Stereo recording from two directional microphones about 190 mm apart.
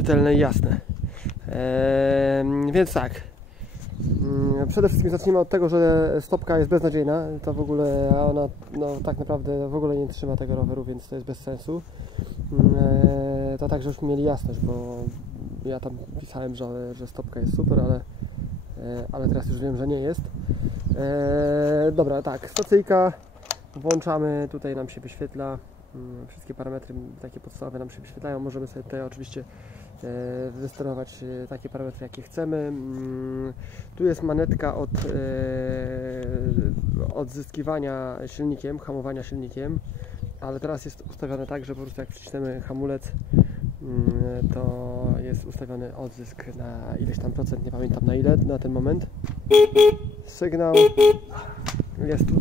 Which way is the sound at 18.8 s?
20° right (ahead or behind).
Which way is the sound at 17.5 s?
20° right (ahead or behind).